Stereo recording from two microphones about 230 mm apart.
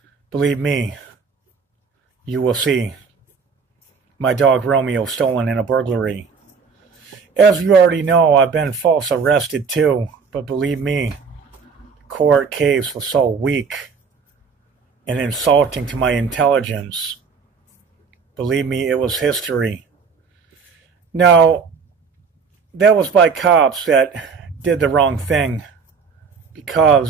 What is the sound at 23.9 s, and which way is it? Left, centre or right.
Speech, right.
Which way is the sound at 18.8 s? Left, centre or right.
Centre.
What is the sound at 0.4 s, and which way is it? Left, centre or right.
Speech, right.